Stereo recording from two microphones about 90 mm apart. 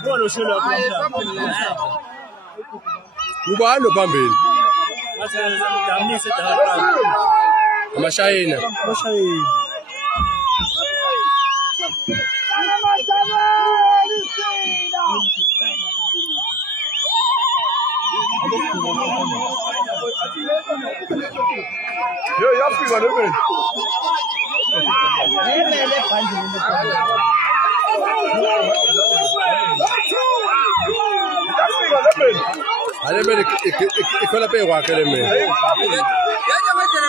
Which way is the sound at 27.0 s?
15° left (ahead or behind).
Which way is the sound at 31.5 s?
25° left (ahead or behind).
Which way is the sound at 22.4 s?
15° left (ahead or behind).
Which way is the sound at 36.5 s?
20° right (ahead or behind).